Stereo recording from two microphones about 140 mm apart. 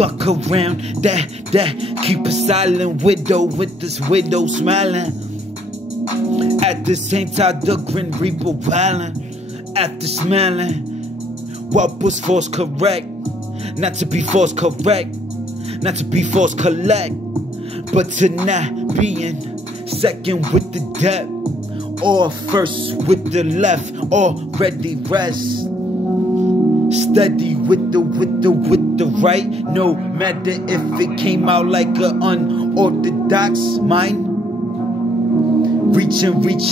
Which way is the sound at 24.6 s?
30° right (ahead or behind).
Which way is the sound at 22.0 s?
35° right (ahead or behind).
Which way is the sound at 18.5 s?
60° right (ahead or behind).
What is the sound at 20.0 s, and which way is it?
Music, 45° right (ahead or behind).